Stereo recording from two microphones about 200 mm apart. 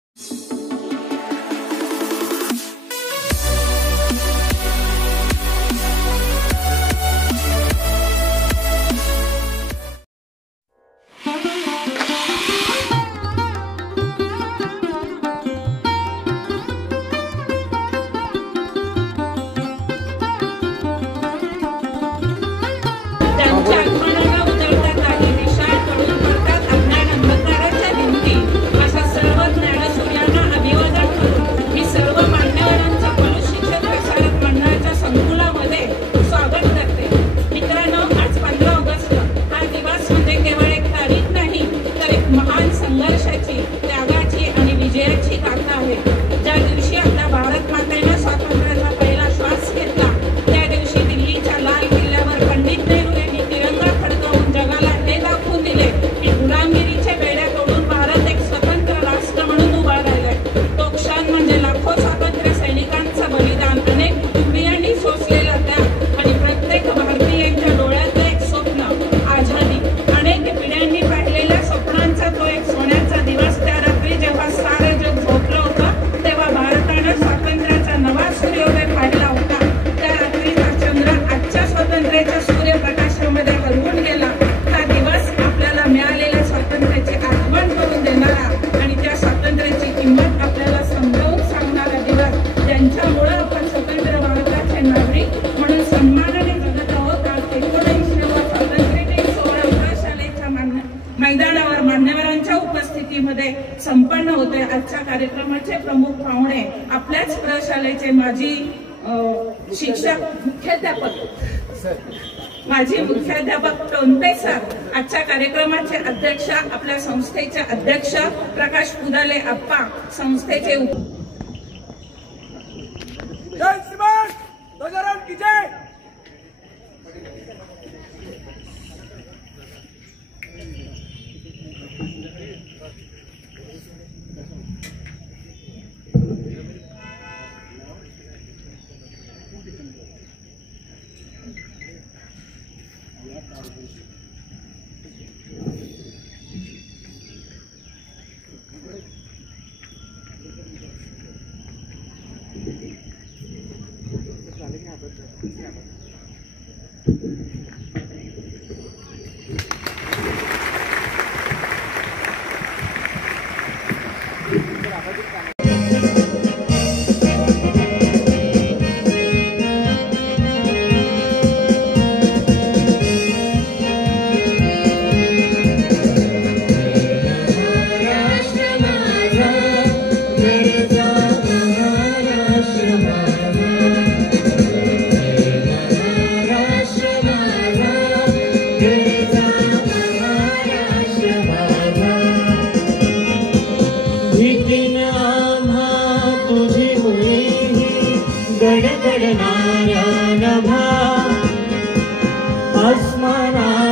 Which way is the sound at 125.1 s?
10° right (ahead or behind).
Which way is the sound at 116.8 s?
55° left (ahead or behind).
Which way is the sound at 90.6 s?
20° left (ahead or behind).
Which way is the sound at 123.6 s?
5° left (ahead or behind).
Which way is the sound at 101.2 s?
55° left (ahead or behind).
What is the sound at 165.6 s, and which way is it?
Music, 40° left (ahead or behind).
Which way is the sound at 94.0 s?
25° left (ahead or behind).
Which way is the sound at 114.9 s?
55° left (ahead or behind).